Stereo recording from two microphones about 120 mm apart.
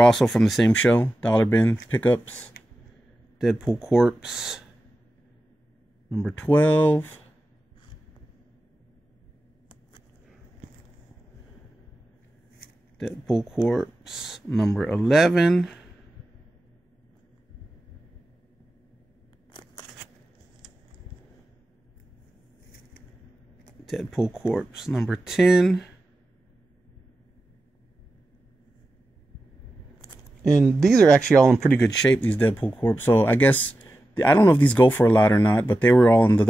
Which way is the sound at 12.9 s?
Centre (ahead or behind).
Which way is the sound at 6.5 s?
15° left (ahead or behind).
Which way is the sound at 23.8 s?
Centre (ahead or behind).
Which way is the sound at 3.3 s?
5° right (ahead or behind).